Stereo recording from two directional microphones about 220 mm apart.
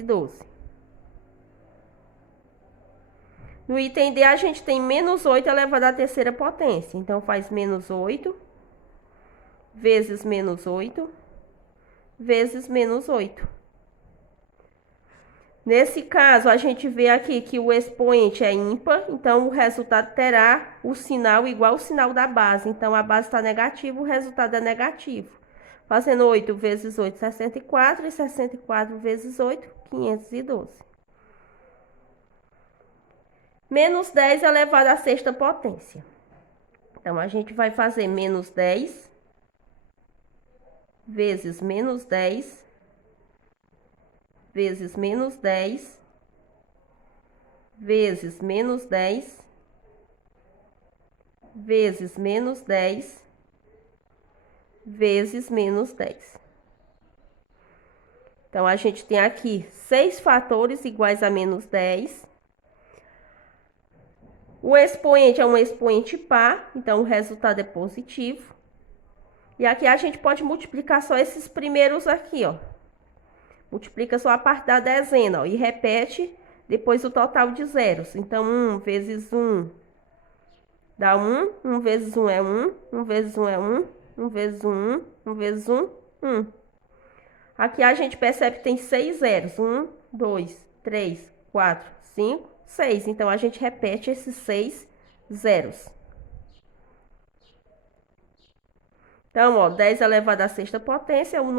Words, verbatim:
doze. No item D, a gente tem menos oito elevado à terceira potência. Então, faz menos oito vezes menos oito vezes menos oito. Nesse caso, a gente vê aqui que o expoente é ímpar, então o resultado terá o sinal igual ao sinal da base. Então, a base está negativa, o resultado é negativo. Fazendo oito vezes oito, sessenta e quatro, e sessenta e quatro vezes oito, quinhentos e doze. Menos dez elevado à sexta potência. Então, a gente vai fazer menos dez vezes menos dez vezes menos dez vezes menos dez vezes menos dez vezes menos dez. Então, a gente tem aqui seis fatores iguais a menos dez. O expoente é um expoente par, então o resultado é positivo. E aqui a gente pode multiplicar só esses primeiros aqui, ó. Multiplica só a parte da dezena, ó, e repete depois o total de zeros. Então, um vezes um dá um, um vezes um é um, um vezes um é um, um vezes um, um vezes um, um. Aqui a gente percebe que tem seis zeros. um, dois, três, quatro, cinco, seis. Então, a gente repete esses seis zeros. Então, ó, dez elevado à sexta potência, o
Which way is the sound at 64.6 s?
45° right (ahead or behind).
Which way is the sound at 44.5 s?
45° right (ahead or behind).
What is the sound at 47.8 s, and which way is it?
Speech, 40° right (ahead or behind).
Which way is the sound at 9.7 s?
45° right (ahead or behind).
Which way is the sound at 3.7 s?
45° right (ahead or behind).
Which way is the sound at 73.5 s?
45° right (ahead or behind).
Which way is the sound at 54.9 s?
40° right (ahead or behind).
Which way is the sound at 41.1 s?
45° right (ahead or behind).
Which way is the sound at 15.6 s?
45° right (ahead or behind).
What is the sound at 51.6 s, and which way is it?
Speech, 40° right (ahead or behind).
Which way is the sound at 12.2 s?
45° right (ahead or behind).